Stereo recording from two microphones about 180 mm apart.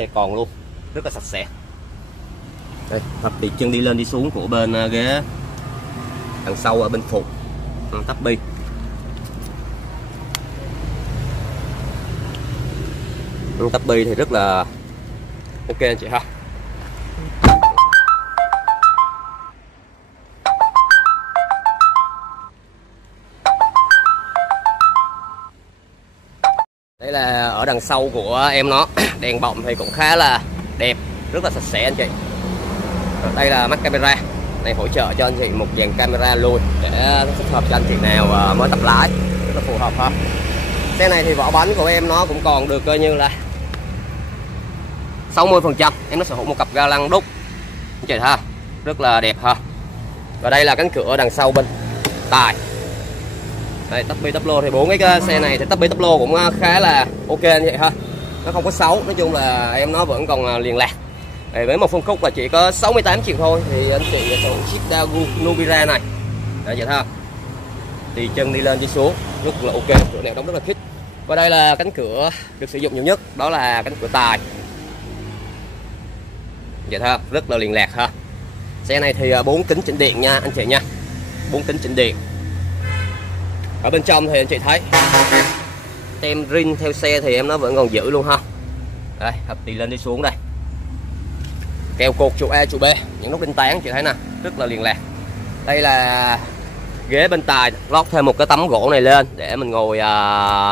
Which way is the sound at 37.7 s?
15° left (ahead or behind).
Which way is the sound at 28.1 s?
Centre (ahead or behind).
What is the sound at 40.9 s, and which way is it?
Speech, 15° left (ahead or behind).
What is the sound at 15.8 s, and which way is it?
Speech, 5° right (ahead or behind).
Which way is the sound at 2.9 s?
20° left (ahead or behind).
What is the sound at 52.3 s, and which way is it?
Speech, 5° right (ahead or behind).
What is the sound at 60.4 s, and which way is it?
Speech, centre (ahead or behind).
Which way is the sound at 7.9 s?
10° left (ahead or behind).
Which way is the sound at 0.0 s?
30° right (ahead or behind).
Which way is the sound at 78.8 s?
10° left (ahead or behind).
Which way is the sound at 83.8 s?
45° left (ahead or behind).